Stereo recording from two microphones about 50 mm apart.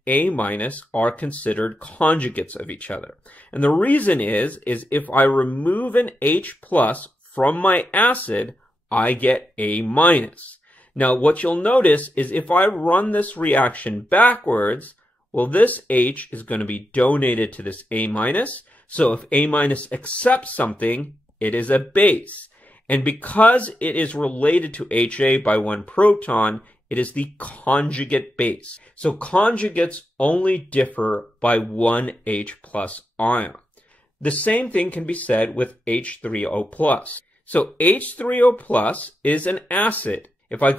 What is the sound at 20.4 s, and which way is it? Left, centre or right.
Speech, left.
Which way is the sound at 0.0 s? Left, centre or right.
Left.